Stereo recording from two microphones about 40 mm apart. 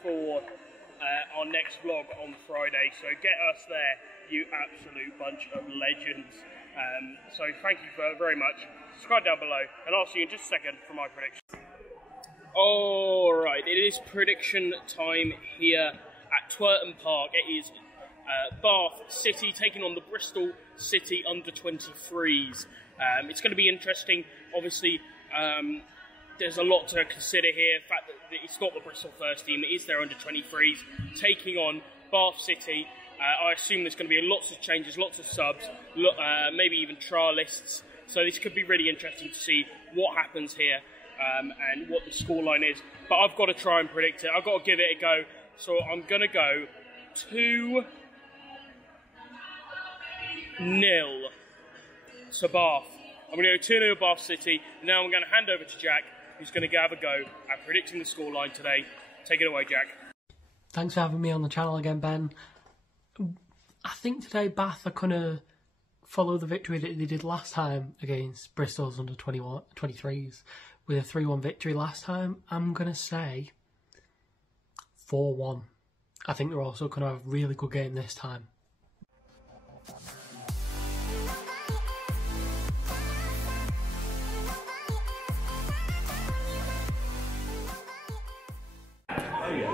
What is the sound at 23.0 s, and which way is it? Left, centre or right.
A man's voice, left.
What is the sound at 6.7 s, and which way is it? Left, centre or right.
A man's voice, left.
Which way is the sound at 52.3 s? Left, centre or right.
Left.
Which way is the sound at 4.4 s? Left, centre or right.
Left.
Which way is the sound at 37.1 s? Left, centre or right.
Left.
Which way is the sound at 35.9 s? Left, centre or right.
Left.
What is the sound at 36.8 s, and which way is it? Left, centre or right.
A man's voice, left.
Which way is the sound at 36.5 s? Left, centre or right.
Left.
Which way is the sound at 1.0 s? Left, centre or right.
Left.